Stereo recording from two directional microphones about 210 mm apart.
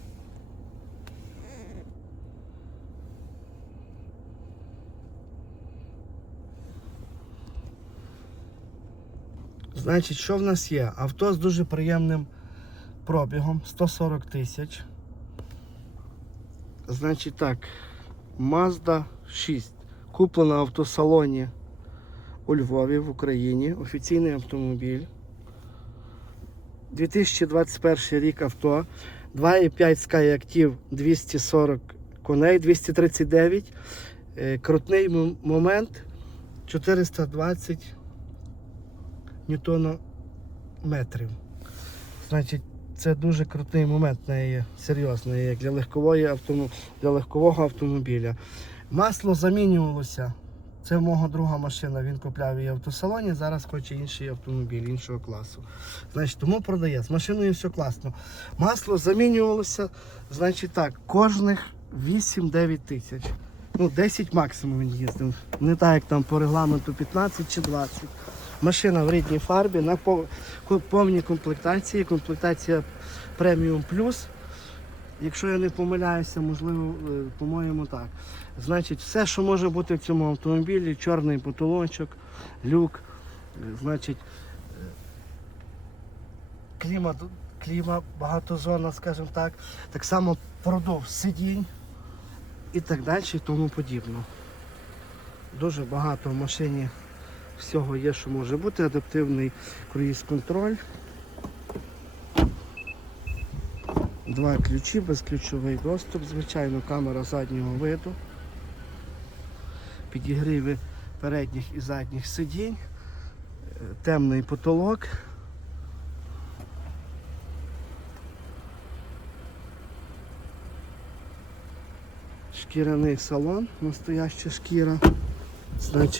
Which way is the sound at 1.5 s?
40° left (ahead or behind).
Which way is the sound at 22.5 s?
15° right (ahead or behind).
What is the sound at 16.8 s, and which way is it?
Speech, centre (ahead or behind).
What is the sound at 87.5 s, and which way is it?
Vehicle, 15° right (ahead or behind).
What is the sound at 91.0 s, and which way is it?
Speech, 20° right (ahead or behind).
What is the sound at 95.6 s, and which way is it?
Speech, 5° right (ahead or behind).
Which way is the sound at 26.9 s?
10° right (ahead or behind).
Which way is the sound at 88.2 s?
15° right (ahead or behind).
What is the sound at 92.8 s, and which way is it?
Speech, 5° right (ahead or behind).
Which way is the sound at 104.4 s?
20° right (ahead or behind).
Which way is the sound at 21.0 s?
10° right (ahead or behind).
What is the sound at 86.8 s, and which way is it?
Speech, 15° right (ahead or behind).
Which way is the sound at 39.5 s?
Centre (ahead or behind).